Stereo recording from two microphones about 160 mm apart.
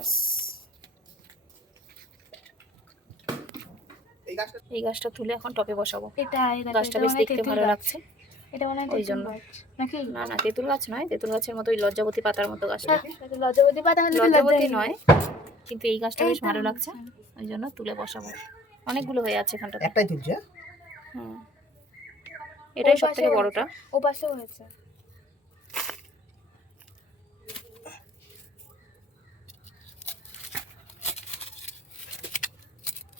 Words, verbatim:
এই গাছটা তুলে এখন টপে বসাবো। এটা গাছটা বেশ দেখতে ভালো লাগছে, এটা মনে হয় ওই জন্য নাকি? না না, তেঁতুল গাছ নয়, তেঁতুল গাছের মতো ওই লজ্জাবতী পাতার মতো গাছ। লজ্জাবতী পাতা হলে লজ্জাবতী নয়, কিন্তু এই গাছটা বেশ ভালো লাগছে, ওই জন্য তুলে বসাবো। অনেকগুলো হয়ে আছে এখানটা, একটাই তুলছে। হ্যাঁ, এটাই সবথেকে বড়টা। ও পাশেও হয়েছে।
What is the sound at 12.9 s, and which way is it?
A woman's voice, 50° left (ahead or behind).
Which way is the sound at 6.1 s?
50° left (ahead or behind).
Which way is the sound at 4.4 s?
5° right (ahead or behind).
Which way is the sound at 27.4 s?
35° left (ahead or behind).